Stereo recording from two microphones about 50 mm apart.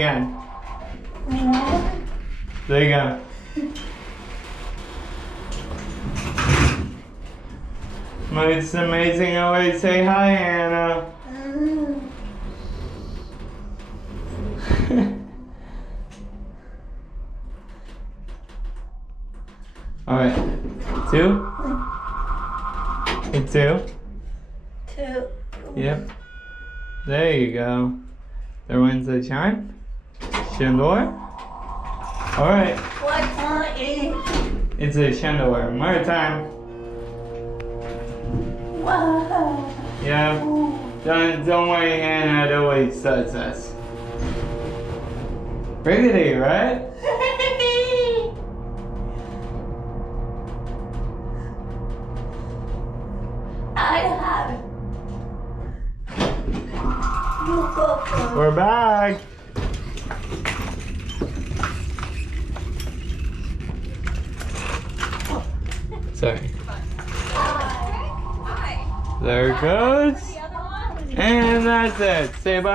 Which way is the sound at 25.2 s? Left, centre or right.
Left.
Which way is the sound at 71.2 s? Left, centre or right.
Centre.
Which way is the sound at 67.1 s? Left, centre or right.
Centre.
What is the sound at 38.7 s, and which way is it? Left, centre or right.
Speech, centre.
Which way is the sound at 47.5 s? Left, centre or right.
Centre.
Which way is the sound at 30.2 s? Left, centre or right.
Centre.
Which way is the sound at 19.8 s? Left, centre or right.
Centre.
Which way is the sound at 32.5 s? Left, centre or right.
Centre.